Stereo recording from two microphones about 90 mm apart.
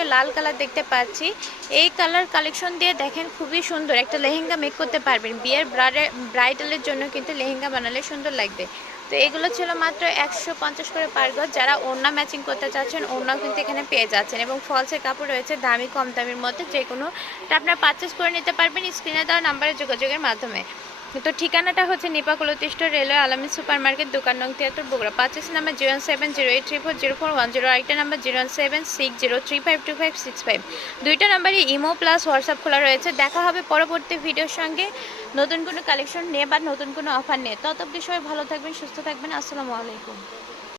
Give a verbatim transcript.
লাল colour দেখতে পাচ্ছি। এই কালার কালেকশন দিয়ে দেখেন খুবই সুন্দর একটা লেহেঙ্গা মেক করতে পারবেন। বিয়ের ব্রাইডালের জন্য কিন্তু লেহেঙ্গা বানালে সুন্দর লাগবে। তো এগুলো ছিল মাত্র একশো পঞ্চাশ করে পার গজ। যারা ওড়না ম্যাচিং করতে চাচ্ছেন ওড়নাও কিন্তু এখানে পেয়ে যাচ্ছেন এবং ফলসের কাপড় রয়েছে দামি কম দামির মধ্যে, যে কোনোটা আপনারা পারচেস করে নিতে পারবেন স্ক্রিনে দেওয়া নাম্বারে যোগাযোগের মাধ্যমে। তো ঠিকানাটা হচ্ছে নিপা কলতিষ্ঠ রেলওয়ে আলামী সুপার মার্কেট, দোকান নং তিয়াত্তর, Bogura. পাঁচেস number zero seven zero eight three four zero four one zero, আরেকটা number zero seven six zero three five two five six five. দুইটা নাম্বারে ইমো প্লাস হোয়াটসঅ্যাপ খোলা রয়েছে। দেখা হবে পরবর্তী ভিডিওর সঙ্গে নতুন কোনো কালেকশন নিয়ে বা নতুন কোনো অফার নিয়ে। তত অবধি সবাই ভালো থাকবেন, সুস্থ থাকবেন। আসসালামু আলাইকুম।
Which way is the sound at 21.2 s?
Centre (ahead or behind).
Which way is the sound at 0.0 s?
10° left (ahead or behind).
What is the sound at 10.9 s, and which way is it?
Speech, 35° left (ahead or behind).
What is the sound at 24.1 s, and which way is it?
Speech, 20° left (ahead or behind).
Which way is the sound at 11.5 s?
10° left (ahead or behind).